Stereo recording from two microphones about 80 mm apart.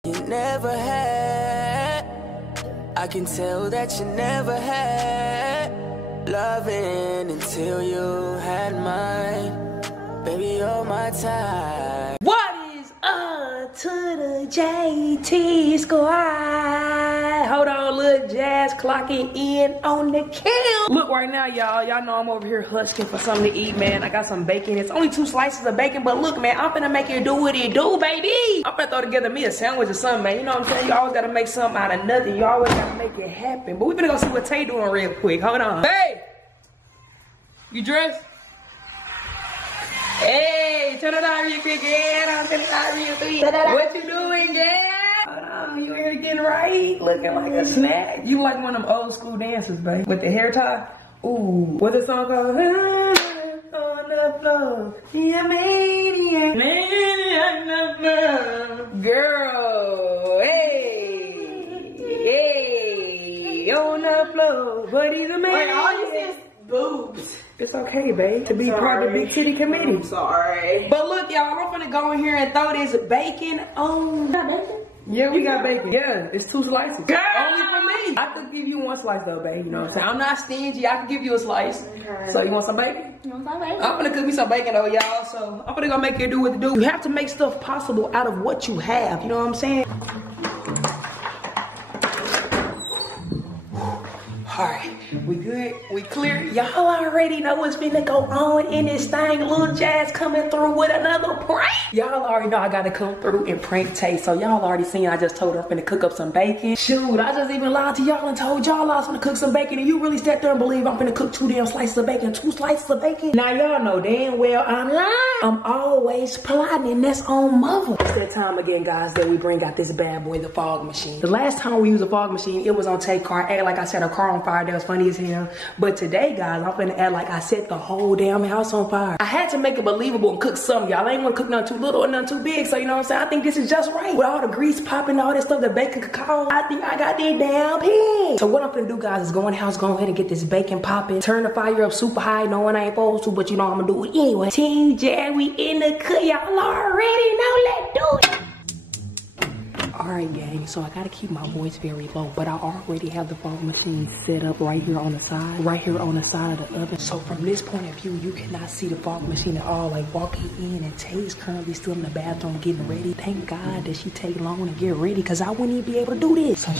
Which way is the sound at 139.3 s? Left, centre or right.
Centre.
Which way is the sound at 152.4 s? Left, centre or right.
Centre.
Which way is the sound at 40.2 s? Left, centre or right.
Left.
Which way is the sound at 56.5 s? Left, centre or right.
Right.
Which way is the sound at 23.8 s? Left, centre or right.
Right.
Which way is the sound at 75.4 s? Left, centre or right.
Left.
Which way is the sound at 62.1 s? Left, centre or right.
Left.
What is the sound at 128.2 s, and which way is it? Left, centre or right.
A woman's voice, centre.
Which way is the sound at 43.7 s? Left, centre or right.
Left.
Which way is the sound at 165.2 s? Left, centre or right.
Centre.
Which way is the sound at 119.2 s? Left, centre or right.
Right.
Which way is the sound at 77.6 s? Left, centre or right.
Right.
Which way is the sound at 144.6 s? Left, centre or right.
Centre.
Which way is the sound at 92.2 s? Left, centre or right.
Left.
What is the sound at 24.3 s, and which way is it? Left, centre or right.
A woman's voice, right.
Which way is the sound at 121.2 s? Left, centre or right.
Centre.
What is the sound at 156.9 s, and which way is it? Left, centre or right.
Speech, centre.